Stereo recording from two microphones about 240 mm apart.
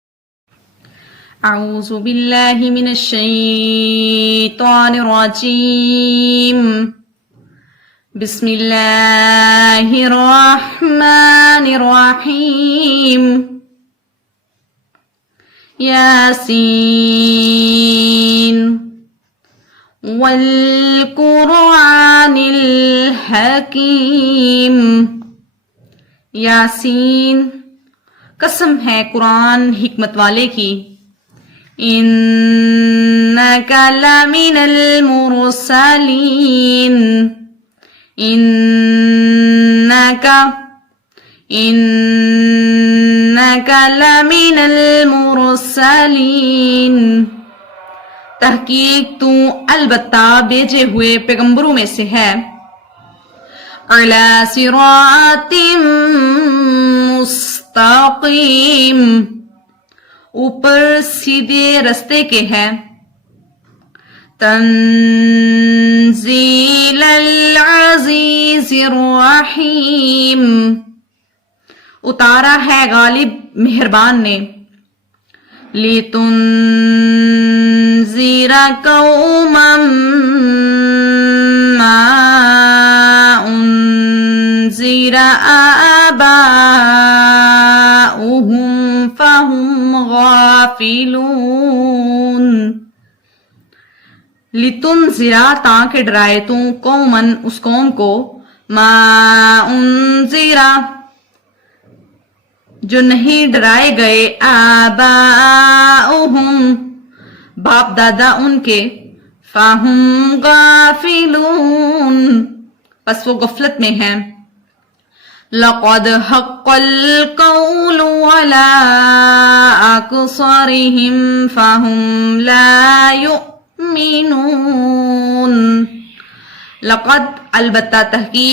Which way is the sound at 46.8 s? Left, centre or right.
Left.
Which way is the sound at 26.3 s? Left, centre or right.
Left.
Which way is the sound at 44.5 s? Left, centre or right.
Left.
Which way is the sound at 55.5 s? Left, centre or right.
Left.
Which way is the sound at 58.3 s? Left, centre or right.
Left.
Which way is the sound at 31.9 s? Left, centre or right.
Left.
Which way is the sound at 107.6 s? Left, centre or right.
Left.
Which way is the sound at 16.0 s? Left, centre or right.
Left.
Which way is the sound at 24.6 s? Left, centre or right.
Left.